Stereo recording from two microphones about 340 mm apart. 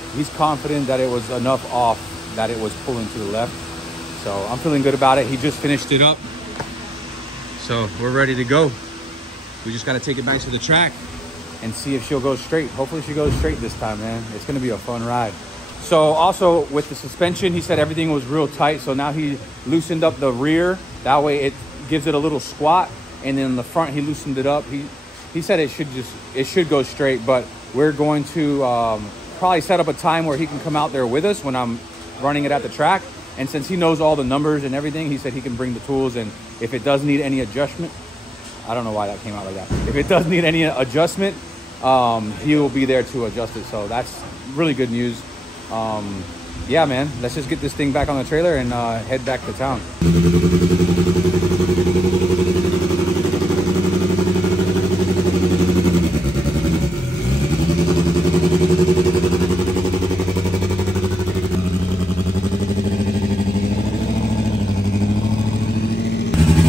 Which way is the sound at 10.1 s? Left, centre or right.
Right.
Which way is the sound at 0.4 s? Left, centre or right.
Centre.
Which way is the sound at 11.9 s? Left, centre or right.
Centre.